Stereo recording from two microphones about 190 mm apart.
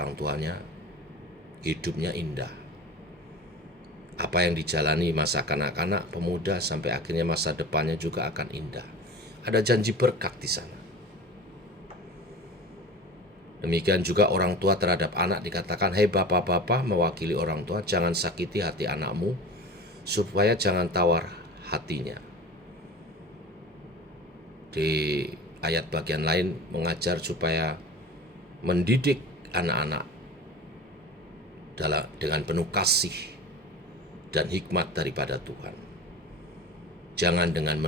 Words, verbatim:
orang tuanya hidupnya indah. Apa yang dijalani masa kanak-kanak, pemuda, sampai akhirnya masa depannya juga akan indah. Ada janji berkat di sana. Demikian juga orang tua terhadap anak dikatakan, hei bapak-bapak mewakili orang tua, jangan sakiti hati anakmu, supaya jangan tawar hatinya. Di ayat bagian lain mengajar supaya mendidik anak-anak dengan penuh kasih dan hikmat daripada Tuhan. Jangan dengan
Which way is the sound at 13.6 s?
55° right (ahead or behind).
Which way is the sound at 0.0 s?
55° right (ahead or behind).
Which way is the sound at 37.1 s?
60° right (ahead or behind).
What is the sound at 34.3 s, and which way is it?
A man's voice, 60° right (ahead or behind).